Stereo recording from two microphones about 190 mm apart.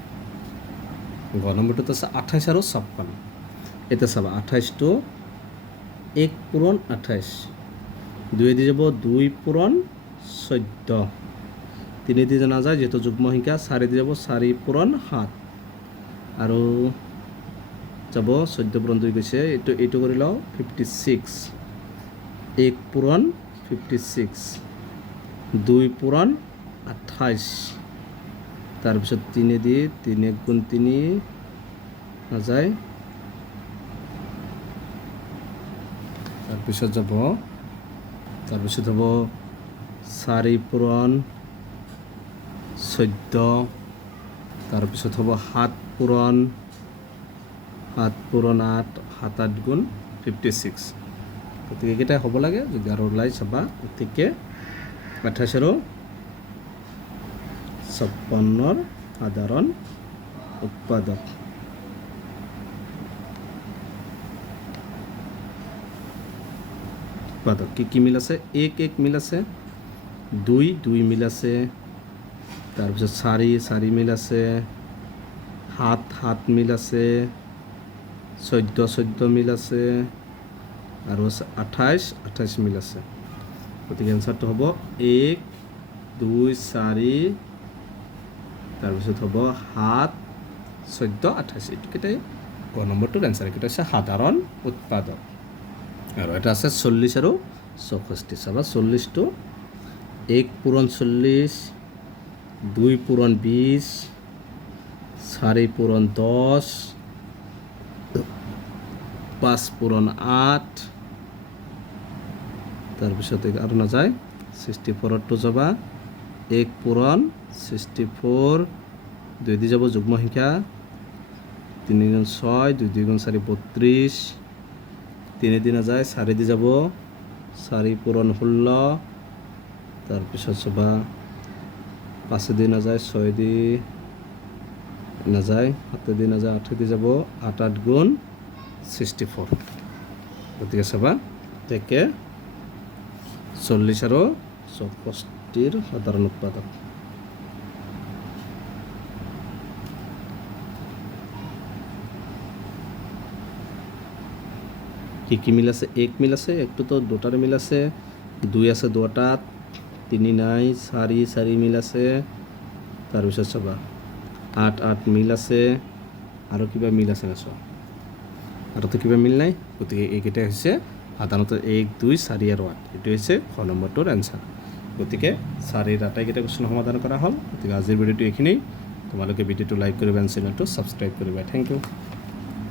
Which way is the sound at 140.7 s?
70° left (ahead or behind).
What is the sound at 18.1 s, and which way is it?
Speech, 70° left (ahead or behind).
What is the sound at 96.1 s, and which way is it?
Speech, 55° left (ahead or behind).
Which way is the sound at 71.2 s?
75° left (ahead or behind).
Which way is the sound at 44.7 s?
60° left (ahead or behind).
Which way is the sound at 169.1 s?
70° left (ahead or behind).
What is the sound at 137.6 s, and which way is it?
Speech, 70° left (ahead or behind).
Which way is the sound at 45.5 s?
75° left (ahead or behind).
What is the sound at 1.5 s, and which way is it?
Speech, 50° left (ahead or behind).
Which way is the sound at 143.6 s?
60° left (ahead or behind).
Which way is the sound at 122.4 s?
70° left (ahead or behind).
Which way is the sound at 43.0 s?
70° left (ahead or behind).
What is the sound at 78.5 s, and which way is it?
Speech, 70° left (ahead or behind).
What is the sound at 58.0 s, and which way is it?
Speech, 85° left.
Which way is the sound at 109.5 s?
65° left (ahead or behind).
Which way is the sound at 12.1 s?
70° left (ahead or behind).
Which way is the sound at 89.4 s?
75° left (ahead or behind).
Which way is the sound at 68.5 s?
70° left (ahead or behind).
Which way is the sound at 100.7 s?
75° left (ahead or behind).